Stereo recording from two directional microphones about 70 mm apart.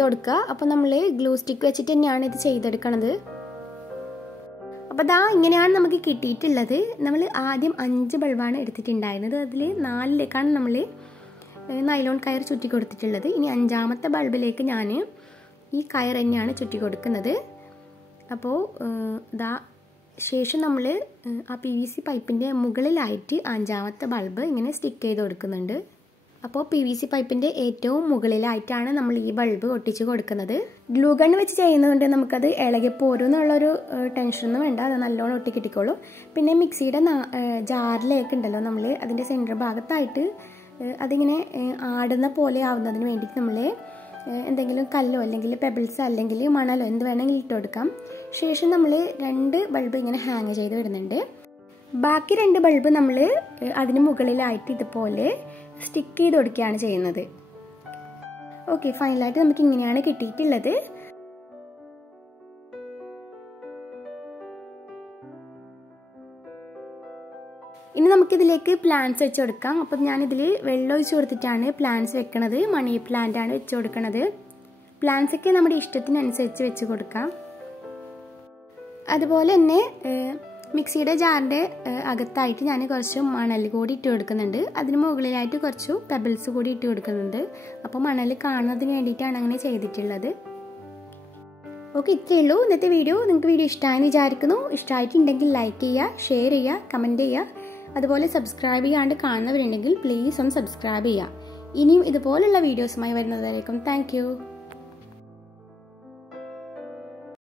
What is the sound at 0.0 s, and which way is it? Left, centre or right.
A woman's voice, left.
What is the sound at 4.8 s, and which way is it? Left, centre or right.
Speech, left.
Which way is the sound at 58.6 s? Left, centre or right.
Left.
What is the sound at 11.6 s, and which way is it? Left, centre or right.
A woman's voice, left.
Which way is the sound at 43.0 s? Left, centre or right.
Left.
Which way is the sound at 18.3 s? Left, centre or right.
Left.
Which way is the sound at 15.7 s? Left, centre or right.
Left.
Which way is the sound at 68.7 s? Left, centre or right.
Left.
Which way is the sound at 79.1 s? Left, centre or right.
Left.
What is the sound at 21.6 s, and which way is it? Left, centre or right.
A woman's voice, left.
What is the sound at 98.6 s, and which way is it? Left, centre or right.
A woman's voice, left.